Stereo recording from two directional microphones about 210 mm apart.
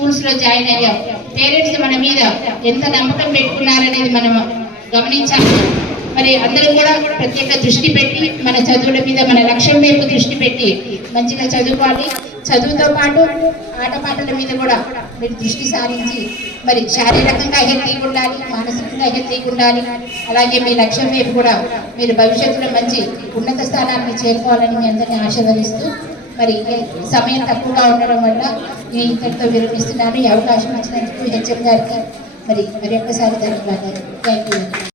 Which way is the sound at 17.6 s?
40° left (ahead or behind).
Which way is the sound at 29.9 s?
40° left (ahead or behind).